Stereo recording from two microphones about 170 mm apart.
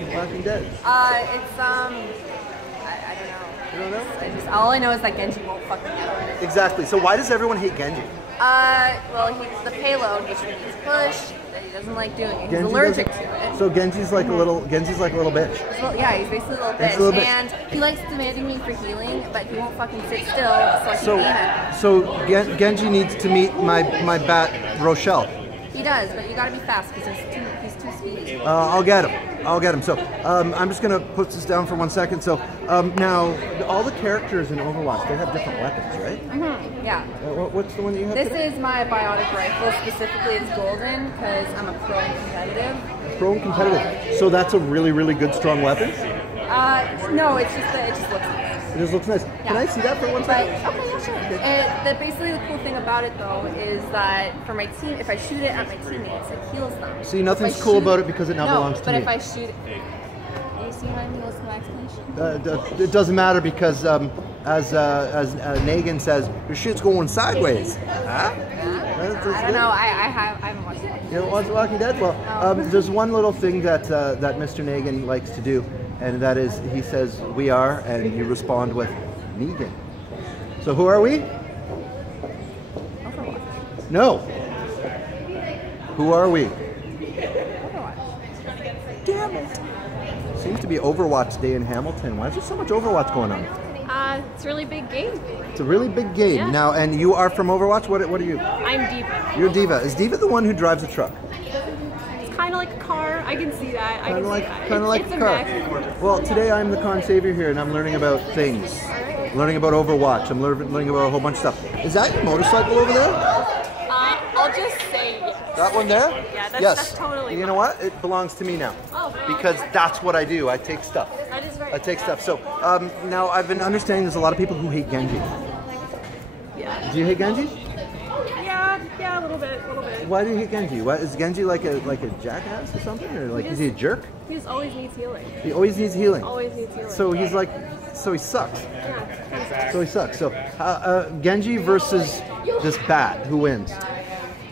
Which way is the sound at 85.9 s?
10° left (ahead or behind).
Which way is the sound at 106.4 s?
10° left (ahead or behind).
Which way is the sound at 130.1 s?
15° left (ahead or behind).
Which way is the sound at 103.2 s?
10° right (ahead or behind).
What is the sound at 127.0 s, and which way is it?
Speech, 15° left (ahead or behind).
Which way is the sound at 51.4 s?
20° right (ahead or behind).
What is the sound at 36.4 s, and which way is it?
A woman's voice, 15° right (ahead or behind).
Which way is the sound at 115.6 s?
35° left (ahead or behind).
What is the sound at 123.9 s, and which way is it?
Speech, 15° left (ahead or behind).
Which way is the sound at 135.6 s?
10° left (ahead or behind).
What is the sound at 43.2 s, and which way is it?
A man's voice, 10° left (ahead or behind).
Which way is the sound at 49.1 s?
10° left (ahead or behind).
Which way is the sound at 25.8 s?
15° right (ahead or behind).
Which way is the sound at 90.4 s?
15° left (ahead or behind).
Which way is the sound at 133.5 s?
10° left (ahead or behind).